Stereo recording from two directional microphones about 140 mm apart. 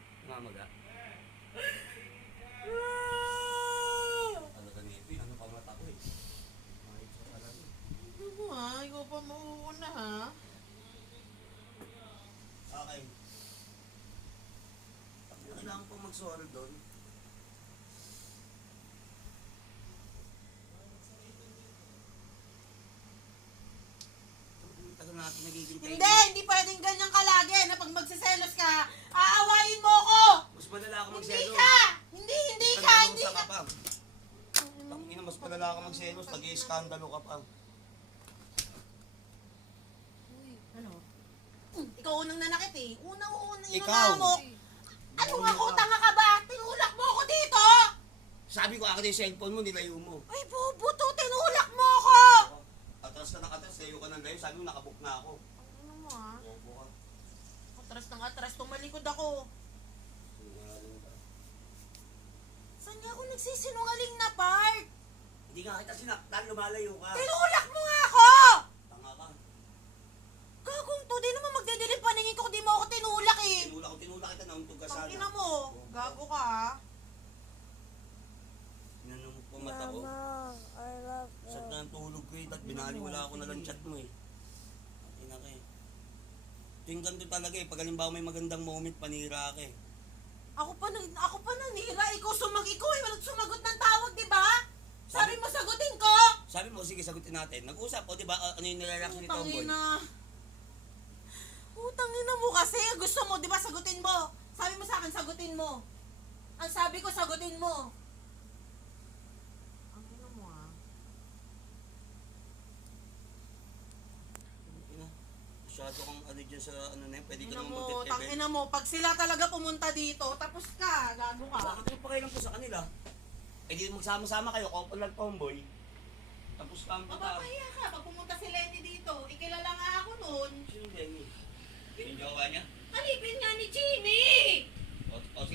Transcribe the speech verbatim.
Mamaga. Ano ka ngipin? Ano pa mata ko eh? Makikita ka talaga. Ano mo ha? Ikaw pa mauuna ha? Okay. Kailangan pa mag-swallow doon. Tagal natin nagiging kayo. Hindi! Hindi pwedeng ganyan ka lagi na pag magsiselos ka, aawayin mo ko! Mas malala ka magselos. Hindi ka! Hindi, hindi ka! Hindi ka! ka Tangina, mas malala ka magselos. Nag-i-skandalo ka pa. Uy, ano? Ikaw unang nanakit eh. Unang-unang yung namok. Ano nga ko? Tanga ka ba? Tinulak mo ako dito! Sabi ko, akin yung cellphone mo, nilayo mo. Ay, bubuto! Tinulak mo ako! Atras ka ng atras, layo ka ng layo. Sabi mo, nakabook na ako. Ano mo ha? Bobo ka. Atras ng atras, tumalikod ako. Sinungaling ka. Saan niya ako nagsisinungaling na part? Hindi nga kita sinaktan, lumalayo ka. Tinulak mo nga ako! Tanga ka. Gagong to, di naman magdidilim paningin ko kung di mo ako tinulak eh. Tinulak ko, tinulak kita, nauntog ka sana. Tangina mo, gago ka ha. Nanumok pa mata ko. I love you. Sat na ang tulog ko eh, at binaliwala ako na lang chat mo eh. Ina ka eh. Ito yung ganito talaga eh, pag halimbawa may magandang moment, panira ka eh. Ako pa, ako pa nanira, ikaw sumag, ikaw eh, walang sumagot ng tawag, di ba? Sabi, sabi mo, sagutin ko! Sabi mo, sige, sagutin natin. Nag-usap o, di ba? Ano yung nilalaki ni Tomboy? Utangina mo kasi, gusto mo, di ba, sagutin mo. Sabi mo sa akin, sagutin mo. Ang sabi ko, sagutin mo. Ang ina mo ah. Masyado kang ano dyan sa ano na yun, pwede ka naman mag-get kay Ben. Tangina mo, pag sila talaga pumunta dito, tapos ka, gago ka. Bakit yung pakailan ko sa kanila? Eh di magsama-sama kayo, couple lang Tomboy. Tapos ka ang pata. Mapapahiya ka, pag pumunta si Lenny dito, ikilala nga ako nun. Sino Lenny? Yung jowa niya? Alipin nga ni Jimmy! O, o,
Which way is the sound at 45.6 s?
20° left (ahead or behind).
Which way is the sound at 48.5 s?
60° left (ahead or behind).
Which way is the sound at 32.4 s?
25° left (ahead or behind).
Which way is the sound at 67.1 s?
15° left (ahead or behind).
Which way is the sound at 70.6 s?
10° left (ahead or behind).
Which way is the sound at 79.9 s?
30° left (ahead or behind).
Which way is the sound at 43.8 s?
30° left (ahead or behind).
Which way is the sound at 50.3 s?
15° left (ahead or behind).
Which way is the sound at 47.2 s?
35° left (ahead or behind).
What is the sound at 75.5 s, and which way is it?
Babbling, 10° left (ahead or behind).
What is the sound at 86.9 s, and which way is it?
A man's voice, centre (ahead or behind).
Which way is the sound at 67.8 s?
15° left (ahead or behind).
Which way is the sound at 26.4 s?
35° left (ahead or behind).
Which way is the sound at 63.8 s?
30° left (ahead or behind).